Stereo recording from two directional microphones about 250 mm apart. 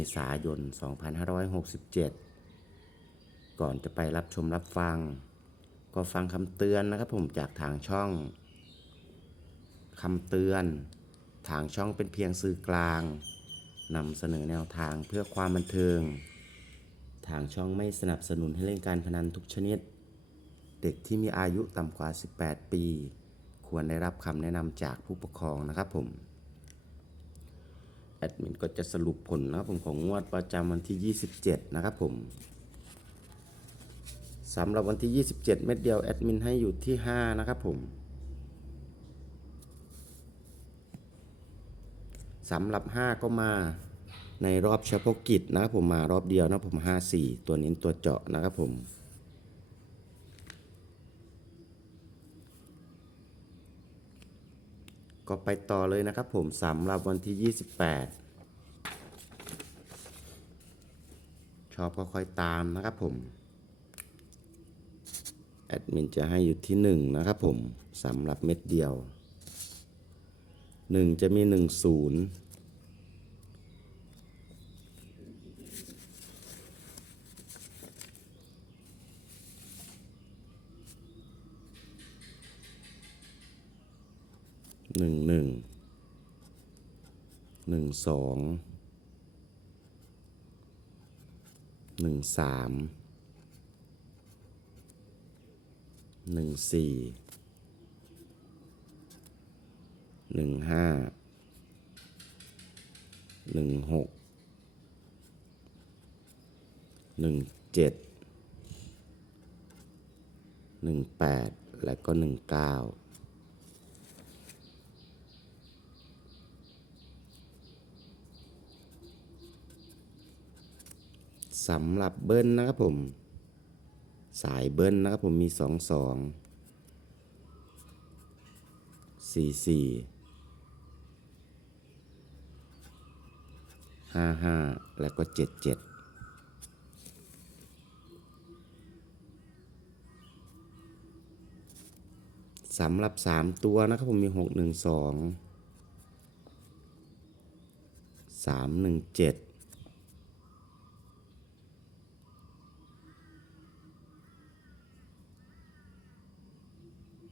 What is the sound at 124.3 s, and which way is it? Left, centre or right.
Speech, right.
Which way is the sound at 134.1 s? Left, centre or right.
Right.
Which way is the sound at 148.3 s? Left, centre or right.
Right.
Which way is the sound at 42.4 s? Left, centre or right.
Centre.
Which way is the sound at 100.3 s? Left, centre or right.
Right.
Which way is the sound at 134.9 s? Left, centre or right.
Right.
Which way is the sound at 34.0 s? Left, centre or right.
Centre.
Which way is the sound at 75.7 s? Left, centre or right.
Left.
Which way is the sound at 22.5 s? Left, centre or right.
Centre.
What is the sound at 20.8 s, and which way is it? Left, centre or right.
Speech, centre.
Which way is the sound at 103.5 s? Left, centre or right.
Right.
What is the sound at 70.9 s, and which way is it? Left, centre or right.
Speech, right.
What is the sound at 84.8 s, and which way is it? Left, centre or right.
Speech, right.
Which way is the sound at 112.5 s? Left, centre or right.
Centre.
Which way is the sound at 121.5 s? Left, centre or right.
Right.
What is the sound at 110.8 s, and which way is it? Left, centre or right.
Speech, centre.